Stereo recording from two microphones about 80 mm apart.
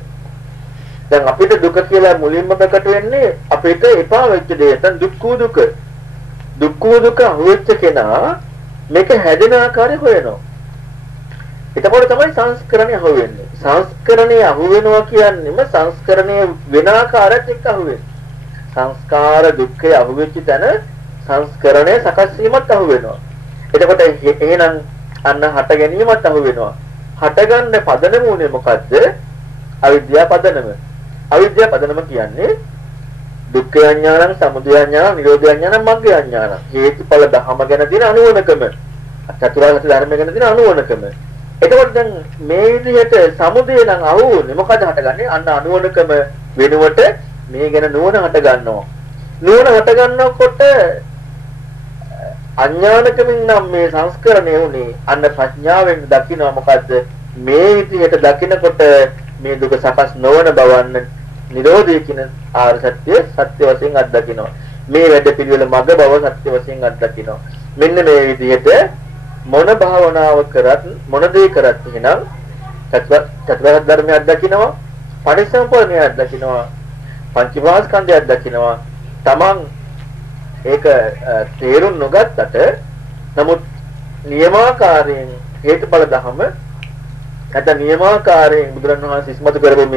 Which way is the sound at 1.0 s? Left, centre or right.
Right.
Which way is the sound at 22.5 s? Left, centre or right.
Right.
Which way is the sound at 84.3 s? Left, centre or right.
Right.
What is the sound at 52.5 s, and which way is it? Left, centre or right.
A man's voice, right.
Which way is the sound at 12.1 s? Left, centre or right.
Right.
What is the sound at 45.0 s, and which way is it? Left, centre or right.
A man's voice, right.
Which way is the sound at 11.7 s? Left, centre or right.
Right.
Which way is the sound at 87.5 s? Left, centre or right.
Right.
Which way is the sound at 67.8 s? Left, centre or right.
Right.